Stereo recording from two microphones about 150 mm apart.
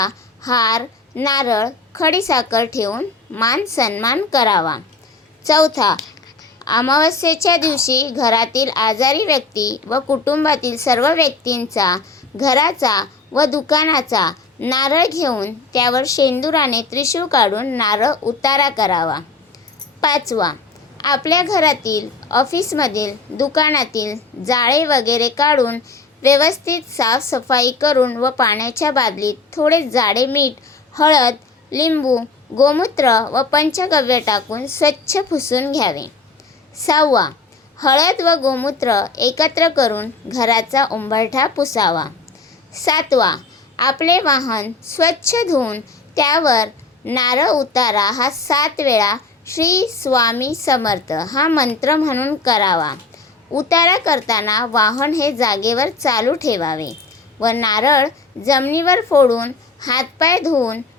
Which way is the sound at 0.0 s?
25° left (ahead or behind).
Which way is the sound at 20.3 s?
25° left (ahead or behind).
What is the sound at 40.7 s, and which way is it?
A child's voice, 20° left (ahead or behind).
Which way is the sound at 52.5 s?
25° left (ahead or behind).